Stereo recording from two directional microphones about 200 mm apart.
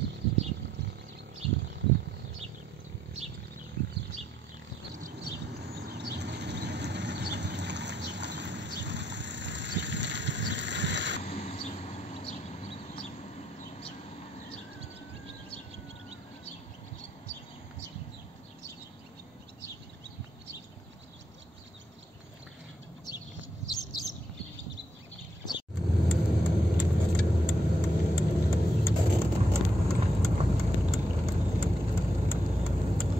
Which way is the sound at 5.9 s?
60° right (ahead or behind).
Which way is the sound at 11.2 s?
30° left (ahead or behind).